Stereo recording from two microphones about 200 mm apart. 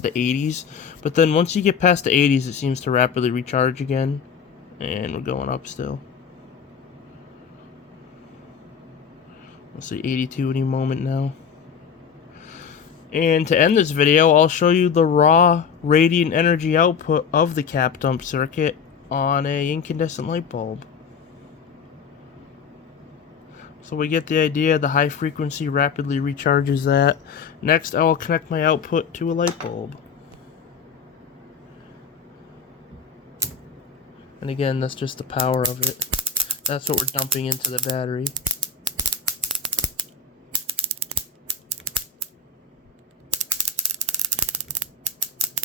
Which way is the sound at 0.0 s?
40° left (ahead or behind).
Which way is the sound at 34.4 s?
30° left (ahead or behind).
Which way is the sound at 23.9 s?
40° left (ahead or behind).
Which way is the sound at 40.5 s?
25° right (ahead or behind).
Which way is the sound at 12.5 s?
35° left (ahead or behind).